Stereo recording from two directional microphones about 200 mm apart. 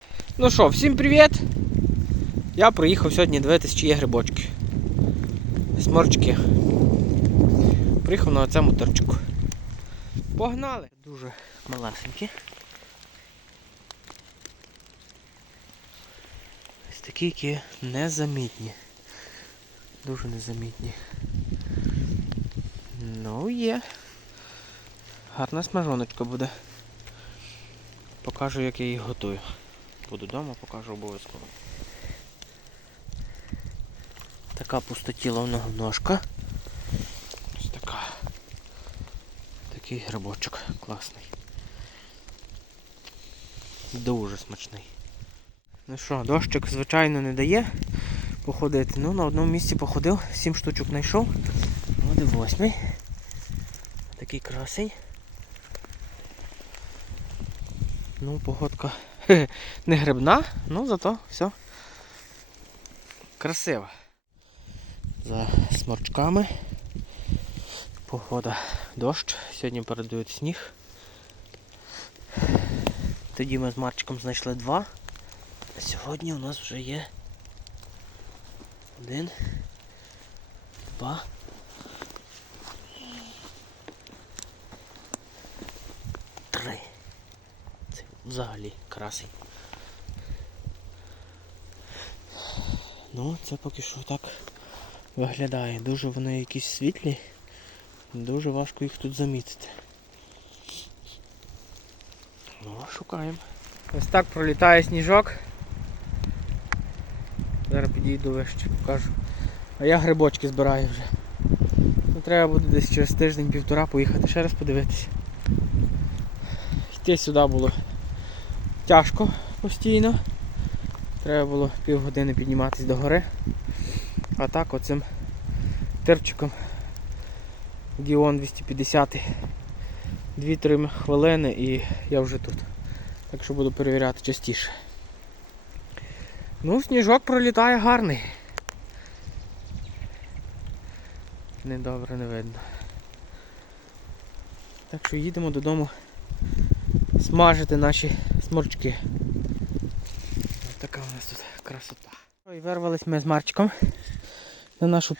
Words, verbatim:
Ну що, всім привіт! Я приїхав сьогодні дивитися, чи є грибочки. Сморчки. Приїхав на оцьому торчику. Погнали! Дуже малесенькі. Ось такі, які незамітні. Дуже незамітні. Ну є. Гарна смажоночка буде. Покажу, як я їх готую. Буду вдома, покажу обов'язково. Така пустотіла в нього ножка. Ось така. Такий грибочок класний. Дуже смачний. Ну що, дощик, звичайно, не дає походити. Ну, на одному місці походив, сім штучок знайшов. От і восьмий. Такий красень. Ну, погодка не грибна, ну зато все красиво. За сморчками. Погода дощ. Сьогодні передають сніг. Тоді ми з Марчиком знайшли два. А сьогодні у нас вже є один, два. Три. Це взагалі красень. Ну, це поки що так виглядає. Дуже вони якісь світлі. Дуже важко їх тут замітити. Ну, шукаємо. Ось так пролітає сніжок. Зараз підійду вище, покажу. А я грибочки збираю вже. Ну, треба буде десь через тиждень-півтора поїхати ще раз подивитися. Йти сюди було тяжко постійно. Треба було півгодини підніматися до гори. А так оцим терчиком Діон двісті п'ятдесят дві-три хвилини і я вже тут. Так що буду перевіряти частіше. Ну, сніжок пролітає гарний. Недобре не видно. Так що їдемо додому смажити наші сморчки. Ось така у нас тут красота. І вирвались ми з Марчиком на нашу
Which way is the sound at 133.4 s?
20° left (ahead or behind).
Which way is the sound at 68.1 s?
10° right (ahead or behind).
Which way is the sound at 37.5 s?
5° left (ahead or behind).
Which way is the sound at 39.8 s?
Centre (ahead or behind).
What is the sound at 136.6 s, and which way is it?
Speech, 15° left (ahead or behind).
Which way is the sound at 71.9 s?
10° left (ahead or behind).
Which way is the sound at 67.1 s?
35° right (ahead or behind).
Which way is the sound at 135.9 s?
10° left (ahead or behind).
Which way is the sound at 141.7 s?
10° left (ahead or behind).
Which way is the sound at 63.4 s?
5° right (ahead or behind).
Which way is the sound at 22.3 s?
50° right (ahead or behind).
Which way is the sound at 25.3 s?
10° left (ahead or behind).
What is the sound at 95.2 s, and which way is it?
Speech, 40° left (ahead or behind).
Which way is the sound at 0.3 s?
Centre (ahead or behind).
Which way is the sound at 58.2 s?
15° left (ahead or behind).